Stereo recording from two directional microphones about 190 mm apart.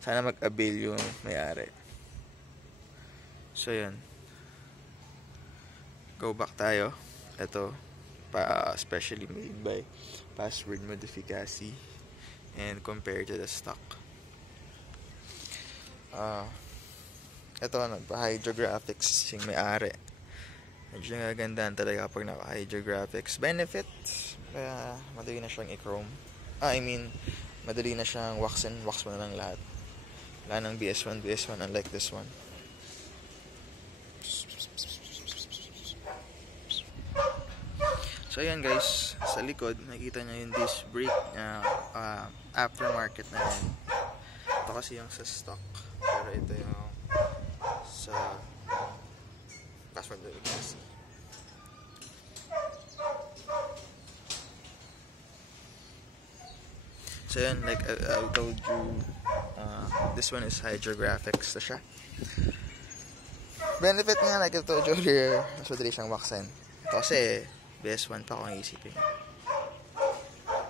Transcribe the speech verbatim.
Sana mag-avail yung may-ari. So yun, go back tayo. Ito pa, specially made by Password Modificacy and compared to the stock. Uh, ito, nagpa-hydrographics yung may-ari. Medyo nagagandaan talaga kapag naka-hydrographics. Benefits, kaya madali na siyang i-chrome. Ah, I mean, madali na siyang wax and wax mo na lang lahat. Wala ng B S one, B S one, unlike this one. So, ayan guys, sa likod, nakikita nyo yung disc brake uh, uh, aftermarket na yan. Ito kasi yung sa stock. Pero ito yung sa Password Modificacy. So yun, like I, I told you, uh, this one is hydrographics na siya. Benefit nga, like I told you earlier, mas madali siyang waxin. Ito kasi B S one pa kung isipin.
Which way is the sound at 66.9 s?
Centre (ahead or behind).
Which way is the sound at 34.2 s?
15° right (ahead or behind).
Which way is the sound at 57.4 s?
Centre (ahead or behind).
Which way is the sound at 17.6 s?
5° right (ahead or behind).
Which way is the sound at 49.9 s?
Centre (ahead or behind).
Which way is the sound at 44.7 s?
5° right (ahead or behind).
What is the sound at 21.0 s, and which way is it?
Speech, 5° right (ahead or behind).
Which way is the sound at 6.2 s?
Centre (ahead or behind).